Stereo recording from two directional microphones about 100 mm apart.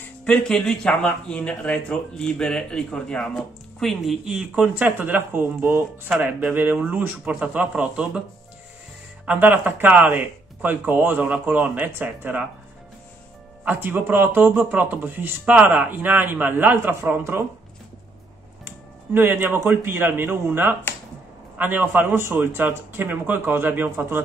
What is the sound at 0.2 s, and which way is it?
Speech, 10° left (ahead or behind).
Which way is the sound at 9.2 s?
15° right (ahead or behind).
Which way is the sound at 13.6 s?
20° right (ahead or behind).